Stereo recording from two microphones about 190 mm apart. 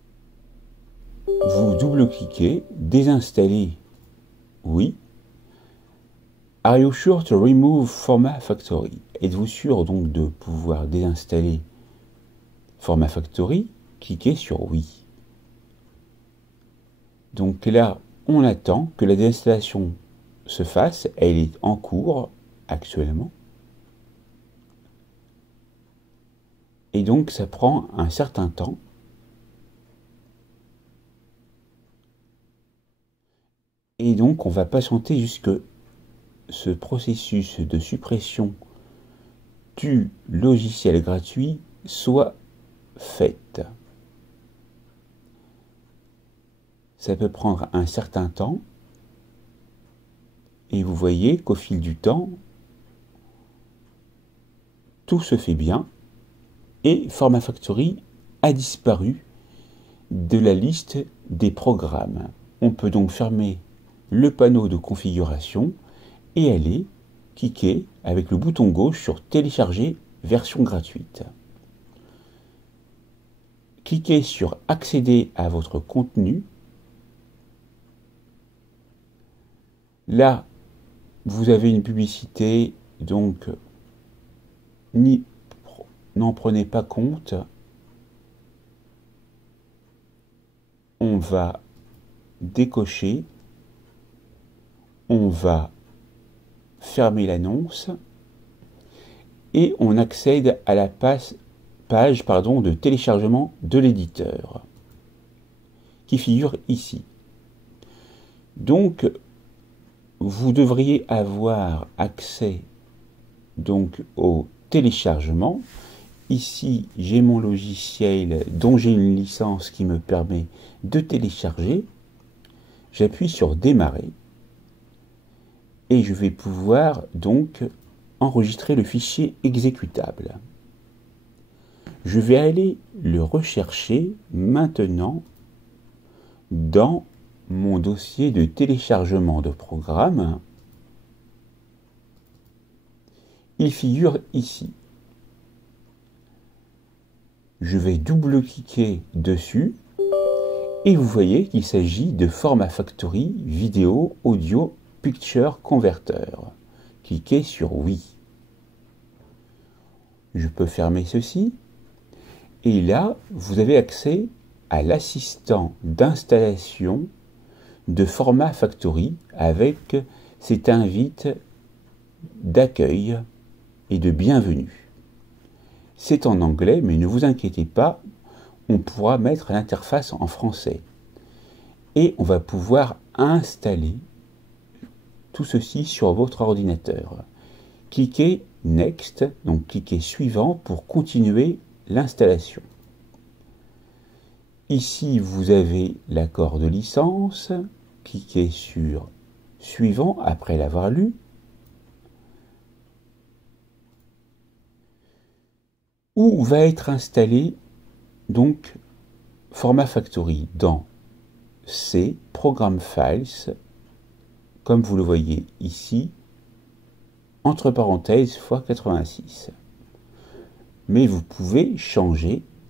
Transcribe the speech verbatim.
Vous double-cliquez, désinstaller. Oui. Are you sure to remove Forma Factory? Êtes-vous sûr donc de pouvoir désinstaller Forma Factory? Cliquez sur oui. Donc là, on attend que la désinstallation se fasse. Elle est en cours actuellement. Et donc, ça prend un certain temps. Et donc, on va patienter jusque ce processus de suppression du logiciel gratuit soit fait. Ça peut prendre un certain temps. Et vous voyez qu'au fil du temps, tout se fait bien. Et Forma Factory a disparu de la liste des programmes. On peut donc fermer le panneau de configuration et aller cliquer avec le bouton gauche sur télécharger version gratuite. Cliquez sur accéder à votre contenu. Là, vous avez une publicité, donc ni n'en prenez pas compte. On va décocher. On va fermer l'annonce. Et on accède à la page, page pardon, de téléchargement de l'éditeur qui figure ici. Donc, vous devriez avoir accès donc au téléchargement. Ici, j'ai mon logiciel dont j'ai une licence qui me permet de télécharger. J'appuie sur démarrer et je vais pouvoir donc enregistrer le fichier exécutable. Je vais aller le rechercher maintenant dans mon dossier de téléchargement de programme. Il figure ici. Je vais double-cliquer dessus et vous voyez qu'il s'agit de Forma Factory Vidéo Audio Picture Converter. Cliquez sur oui. Je peux fermer ceci et là vous avez accès à l'assistant d'installation de Forma Factory avec cet invite d'accueil et de bienvenue. C'est en anglais, mais ne vous inquiétez pas, on pourra mettre l'interface en français. Et on va pouvoir installer tout ceci sur votre ordinateur. Cliquez Next, donc cliquez Suivant pour continuer l'installation. Ici, vous avez l'accord de licence. Cliquez sur Suivant après l'avoir lu. Où va être installé donc Forma Factory dans C, Program Files, comme vous le voyez ici, entre parenthèses fois quatre-vingt-six. Mais vous pouvez changer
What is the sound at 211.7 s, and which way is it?
Speech, 65° left (ahead or behind).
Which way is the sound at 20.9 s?
65° left (ahead or behind).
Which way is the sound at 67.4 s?
60° left (ahead or behind).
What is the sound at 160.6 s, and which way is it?
Speech, 60° left (ahead or behind).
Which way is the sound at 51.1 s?
60° left (ahead or behind).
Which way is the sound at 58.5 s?
55° left (ahead or behind).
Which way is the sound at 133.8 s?
15° left (ahead or behind).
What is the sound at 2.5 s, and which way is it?
Speech, 60° left (ahead or behind).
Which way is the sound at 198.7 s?
20° left (ahead or behind).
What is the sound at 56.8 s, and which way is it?
Speech, 15° left (ahead or behind).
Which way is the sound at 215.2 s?
65° left (ahead or behind).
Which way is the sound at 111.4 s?
Centre (ahead or behind).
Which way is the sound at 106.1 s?
60° left (ahead or behind).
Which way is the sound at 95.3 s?
Centre (ahead or behind).